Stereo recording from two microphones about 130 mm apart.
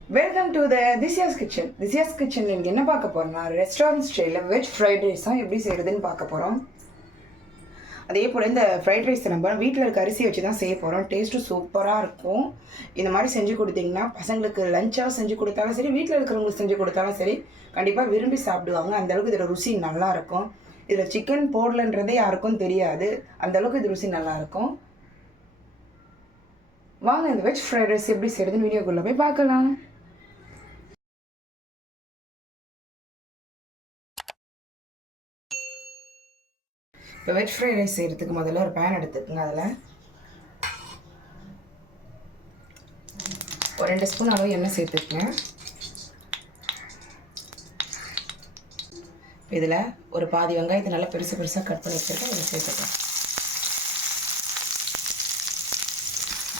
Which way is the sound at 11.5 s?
35° right (ahead or behind).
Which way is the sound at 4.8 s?
50° right (ahead or behind).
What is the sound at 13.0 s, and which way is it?
A woman's voice, 90° right.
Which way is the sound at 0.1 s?
65° right (ahead or behind).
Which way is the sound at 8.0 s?
50° right (ahead or behind).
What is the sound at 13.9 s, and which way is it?
Speech, 75° right (ahead or behind).